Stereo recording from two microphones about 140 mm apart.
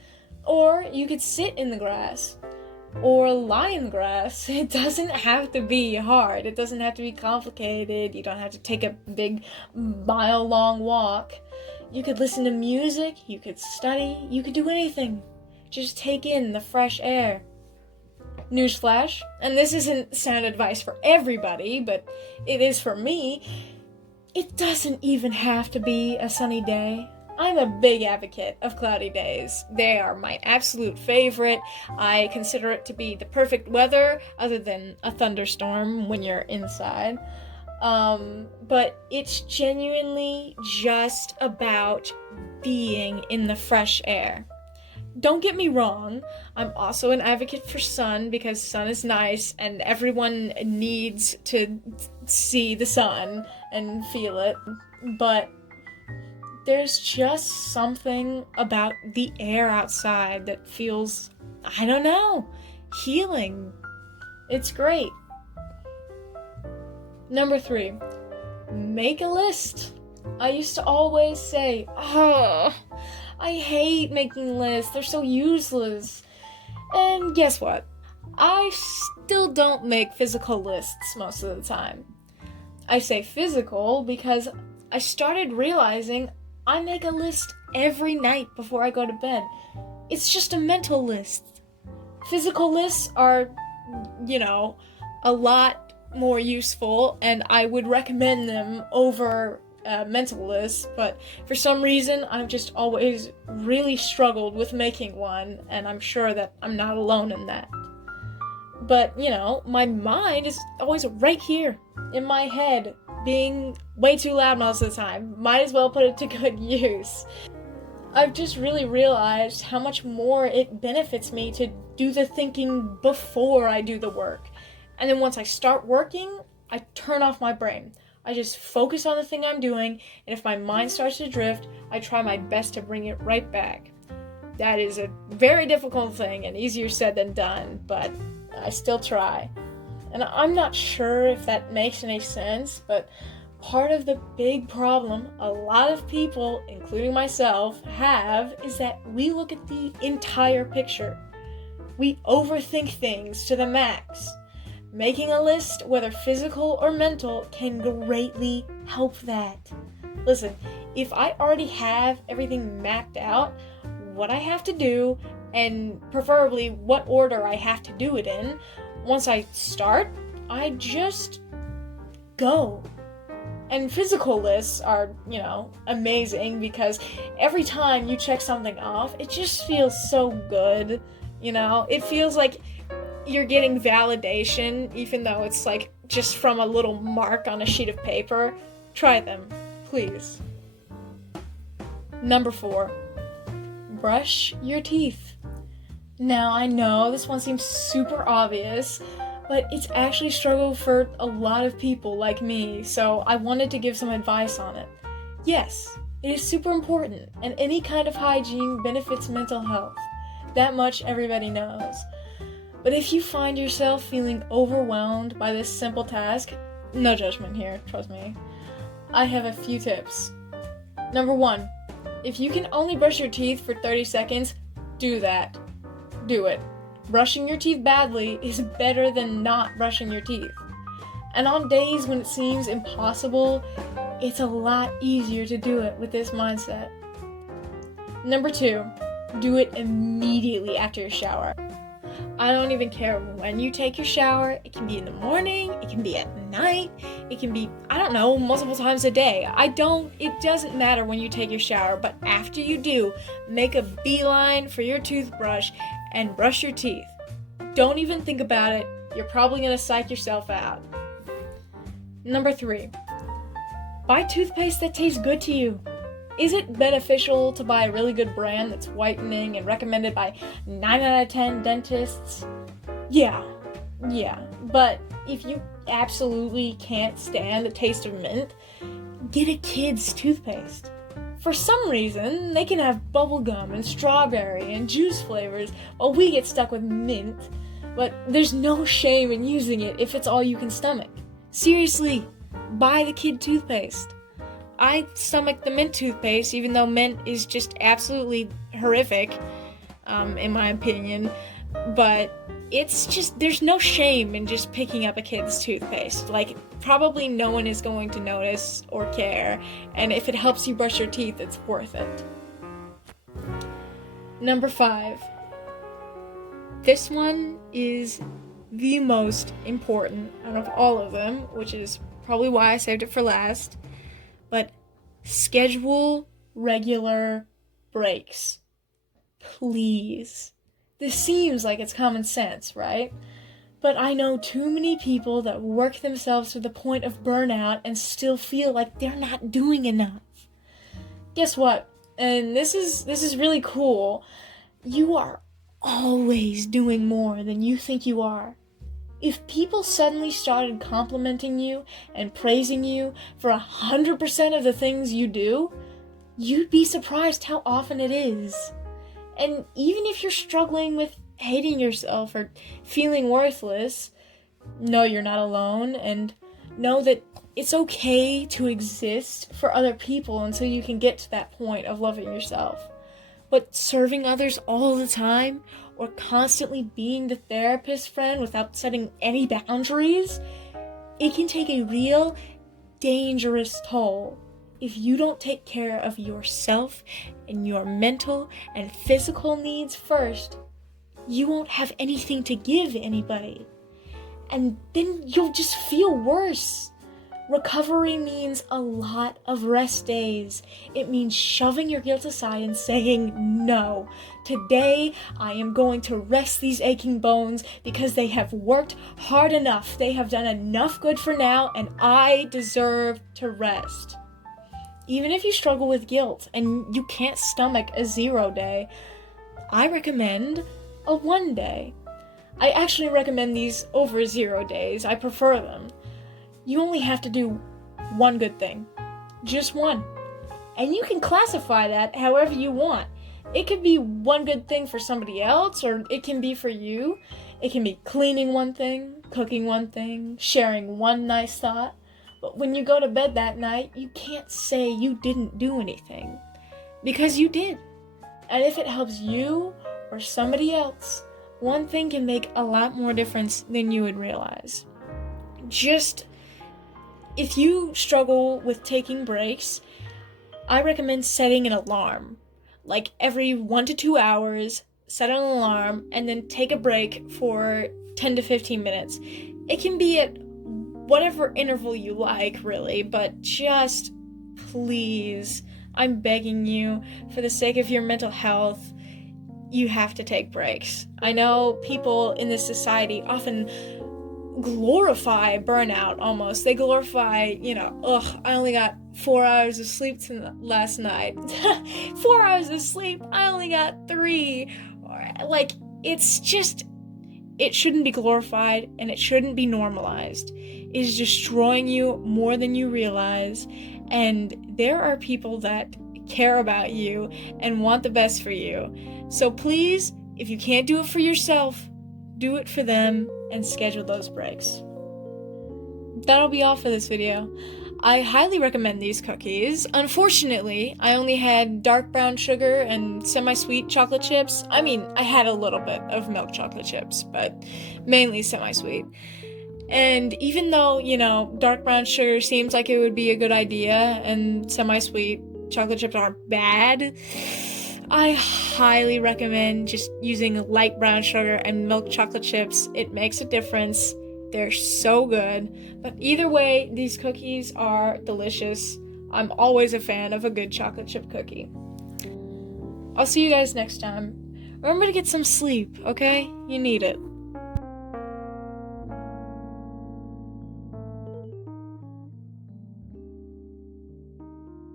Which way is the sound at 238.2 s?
40° right (ahead or behind).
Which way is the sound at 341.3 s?
35° right (ahead or behind).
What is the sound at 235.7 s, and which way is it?
A woman's voice, 45° right (ahead or behind).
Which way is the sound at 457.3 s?
55° right (ahead or behind).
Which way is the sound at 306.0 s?
50° right (ahead or behind).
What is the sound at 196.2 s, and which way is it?
A woman's voice, 35° right (ahead or behind).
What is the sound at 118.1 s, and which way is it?
A woman's voice, 40° right (ahead or behind).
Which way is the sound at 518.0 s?
45° right (ahead or behind).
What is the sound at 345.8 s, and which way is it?
A woman's voice, 65° right (ahead or behind).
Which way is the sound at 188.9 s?
50° right (ahead or behind).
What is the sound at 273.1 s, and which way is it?
Speech, 40° right (ahead or behind).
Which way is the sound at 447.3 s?
55° right (ahead or behind).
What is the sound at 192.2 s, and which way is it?
Speech, 50° right (ahead or behind).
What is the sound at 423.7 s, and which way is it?
Speech, 50° right (ahead or behind).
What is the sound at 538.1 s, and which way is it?
A woman's voice, 50° right (ahead or behind).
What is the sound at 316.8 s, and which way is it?
Speech, 65° right (ahead or behind).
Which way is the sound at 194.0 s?
40° right (ahead or behind).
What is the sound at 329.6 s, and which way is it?
A woman's voice, 50° right (ahead or behind).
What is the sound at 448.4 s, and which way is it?
Speech, 45° right (ahead or behind).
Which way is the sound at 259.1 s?
45° right (ahead or behind).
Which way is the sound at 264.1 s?
50° right (ahead or behind).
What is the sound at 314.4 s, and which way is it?
Speech, 50° right (ahead or behind).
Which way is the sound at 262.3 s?
50° right (ahead or behind).